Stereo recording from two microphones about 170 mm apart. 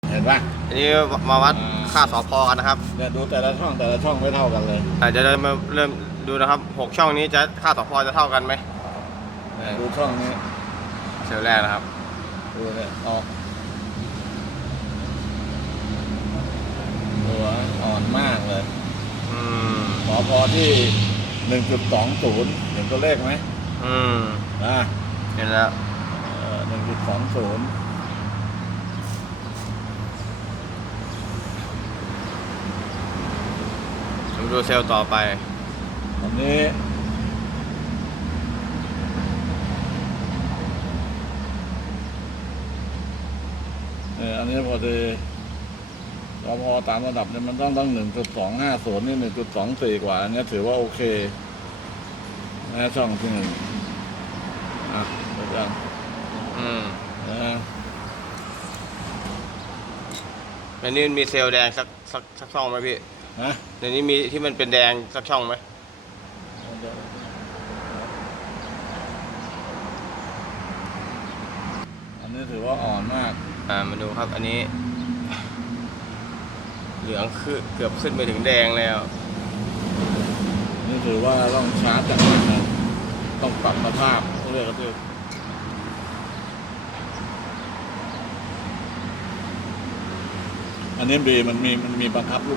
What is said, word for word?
เห็นปะอันนี้มาวัดค่าสพกันนะครับเดี๋ยวดูแต่ละช่องแต่ละช่องไม่เท่ากันเลยแต่จะมาเริ่มดูนะครับหกช่องนี้จะค่าสพจะเท่ากันไหมดูช่องนี้เซลล์แรกนะครับดูเนี่ยออกตัวอ่อนมากเลยอืมสพที่หนึ่งจุดสองศูนย์เห็นตัวเลขไหมอืมนะเห็นแล้วหนึ่งจุดสองศูนย์ดูเซลล์ต่อไปอันนี้เอออันนี้พอดีสพตามระดับเนี่ยมันต้องต้องหนึ่งจุดสองห้าศูนย์นี่หนึ่งจุดสองสี่กว่าอันนี้ถือว่าโอเคนะช่องที่หนึ่งอ่ะเดี๋ยวกันอืมนะอันนี้มีเซลล์แดงสักสักสักช่องไหมพี่ฮะในนี้มีที่มันเป็นแดงสักช่องไหมอันนี้ถือว่าอ่อนมากอ่ามาดูครับอันนี้เหลืองคือเกือบขึ้นไปถึงแดงแล้วนี่ถือว่าต้องชาร์จจากนั้นนะต้องปรับสภาพเรื่อยๆก็อันนี้บีมันมีมันมีบังคับลูก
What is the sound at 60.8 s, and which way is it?
A man's voice, 10° right (ahead or behind).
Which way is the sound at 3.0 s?
40° left (ahead or behind).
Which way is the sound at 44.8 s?
50° left (ahead or behind).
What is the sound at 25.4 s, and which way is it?
Speech, 10° right (ahead or behind).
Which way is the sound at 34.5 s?
5° right (ahead or behind).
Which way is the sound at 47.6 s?
45° left (ahead or behind).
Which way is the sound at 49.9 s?
45° left (ahead or behind).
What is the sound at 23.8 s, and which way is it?
Speech, 5° right (ahead or behind).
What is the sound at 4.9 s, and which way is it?
Speech, 10° right (ahead or behind).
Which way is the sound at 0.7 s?
Centre (ahead or behind).